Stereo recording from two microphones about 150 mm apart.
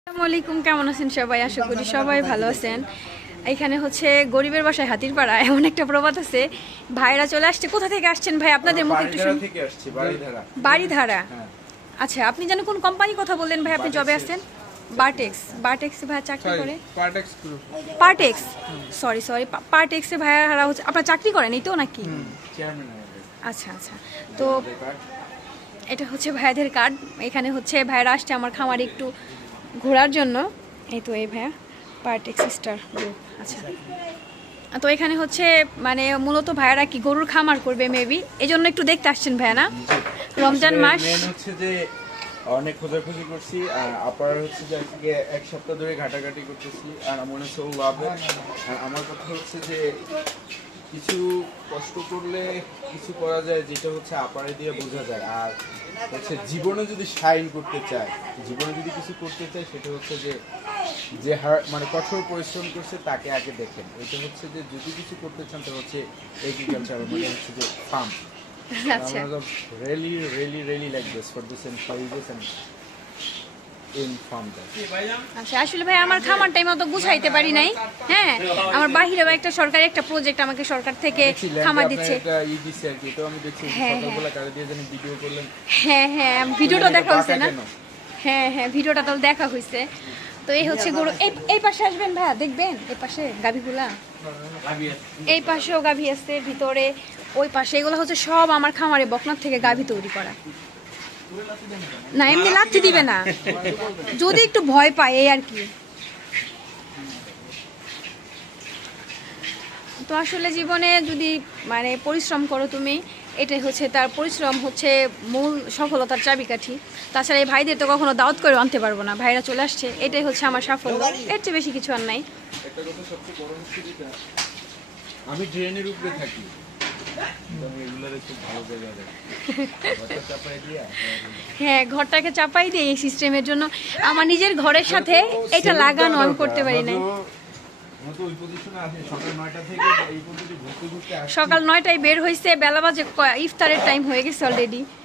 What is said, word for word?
আসসালামু আলাইকুম, কেমন আছেন সবাই? আশা করি সবাই ভালো আছেন। এখানে হচ্ছে গরিবের বাসায় হাতির পাড়া এমন একটা প্রবাদ আছে। ভাইরা চলে আসছে। কোথা থেকে আসছেন ভাই? আপনাদের মুখে একটু শুনি। বাড়িধারা। আচ্ছা, আপনি জানেন কোন কোম্পানি কথা বললেন ভাই? আপনি জবে আছেন? পার্টেক্স। পার্টেক্স ভাই চাকরি করে? Partex group. Partex sorry sorry পার্টেক্সে ভাইরা হচ্ছে আপনারা চাকরি করেন এই তো নাকি? আচ্ছা আচ্ছা, তো এটা হচ্ছে ভাইয়াদের কার্ড। এখানে হচ্ছে ভাইরা আসছে আমার খামারে একটু ঘোরার জন্য। এই তো এই ভাইয়া পার্টেক্স স্টার গ্রুপ। আচ্ছা, তো এখানে হচ্ছে মানে মূলত ভাইয়ারা কি গরুর খামার করবে মেবি, এই জন্য একটু দেখতে আসছেন ভাইয়া না? রমজান মাস হচ্ছে যে অনেক খোঁজাখুঁজি করছি, আপনারা হচ্ছে যে আজকে এক সপ্তাহ ধরে ঘাটাঘাটি করতেছি, আর মনে হচ্ছে ও লাভে। আর আমার কথা হচ্ছে যে কিছু কষ্ট করলে কিছু করা যায়, যেটা হচ্ছে আপারে দিয়ে বোঝা যায়। আর হচ্ছে জীবনে যদি শাইন করতে চায়, জীবনে যদি কিছু করতে চায়, সেটা হচ্ছে যে যে মানে কঠোর পরিশ্রম করছে তাকে আগে দেখেন। এটা হচ্ছে যে যদি কিছু করতে চান তো হচ্ছে এগ্রিকালচার, মানে হচ্ছে যে ফার্ম। আচ্ছা, really really really like this for this employees and in farm. আচ্ছা, আসলে ভাই আমার খামার টাইম অত গুছাইতে পারি নাই। হ্যাঁ, আমার বাহিরে একটা সরকারি একটা প্রজেক্ট আমাকে সরকার থেকে খামার দিচ্ছে। এটা ই দিছে আর কি, তো আমি দেখছি সকালবেলা কারে দিয়ে জানি ভিডিও করলেন। হ্যাঁ হ্যাঁ, ভিডিওটা দেখা হইছে না? হ্যাঁ হ্যাঁ, ভিডিওটা তো দেখা হইছে। তো এই হচ্ছে গরু। এই এই পাশে আসবেন ভাই, দেখবেন এই পাশে গাভীগুলা, এই পাশেও গাভী আছে ভিতরে, ওই পাশে। এগুলো হচ্ছে সব আমার খামারে বকনার থেকে গাভী তৈরি করা। না এমনি লাথি দিবে না, যদি একটু ভয় পায় এই আর কি। তো আসলে জীবনে যদি মানে পরিশ্রম করো তুমি, এটাই হচ্ছে তার পরিশ্রম হচ্ছে মূল সফলতার চাবিকাঠি। তাছাড়া এই ভাইদের তো কখনো দাওয়াত করে আনতে পারবো না, ভাইরা চলে আসছে, এটাই হচ্ছে আমার সাফল্য। এর চেয়ে বেশি কিছু আর নাই। একটা কথা সবচেয়ে বড় হচ্ছে যেটা, আমি ড্রেনের উপরে থাকি, হ্যাঁ ঘরটাকে চাপাই দিয়ে এই সিস্টেমের জন্য আমার নিজের ঘরের সাথে এটা লাগানো আমি করতে পারি না। সকাল নয়টায় বের হয়েছে, বেলা বাজে ইফতারের টাইম হয়ে গেছে অলরেডি।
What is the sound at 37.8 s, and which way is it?
A woman's voice, 15° left (ahead or behind).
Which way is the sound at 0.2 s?
5° left (ahead or behind).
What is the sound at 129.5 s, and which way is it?
A woman's voice, 10° left (ahead or behind).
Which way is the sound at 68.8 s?
5° left (ahead or behind).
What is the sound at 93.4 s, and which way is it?
A woman's voice, 10° left (ahead or behind).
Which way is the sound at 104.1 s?
20° left (ahead or behind).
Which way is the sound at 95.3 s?
5° left (ahead or behind).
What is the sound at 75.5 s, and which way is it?
A woman's voice, 5° left (ahead or behind).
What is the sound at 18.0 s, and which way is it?
A woman's voice, 15° left (ahead or behind).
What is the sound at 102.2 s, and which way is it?
A woman's voice, 20° left (ahead or behind).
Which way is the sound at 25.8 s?
10° left (ahead or behind).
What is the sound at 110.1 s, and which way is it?
A woman's voice, 15° left (ahead or behind).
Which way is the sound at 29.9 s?
30° left (ahead or behind).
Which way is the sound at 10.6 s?
15° left (ahead or behind).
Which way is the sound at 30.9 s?
5° left (ahead or behind).